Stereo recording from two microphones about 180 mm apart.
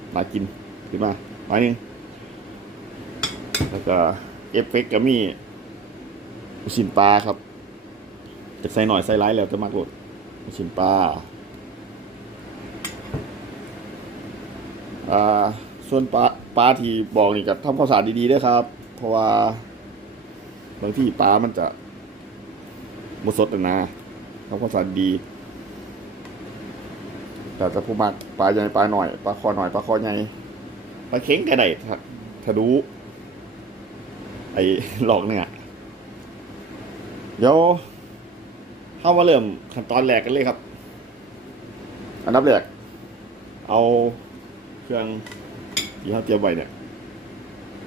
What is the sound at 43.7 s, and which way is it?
Speech, 40° right (ahead or behind).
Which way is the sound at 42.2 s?
20° right (ahead or behind).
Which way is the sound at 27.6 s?
20° right (ahead or behind).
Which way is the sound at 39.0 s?
35° right (ahead or behind).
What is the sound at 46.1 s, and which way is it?
Speech, 50° right (ahead or behind).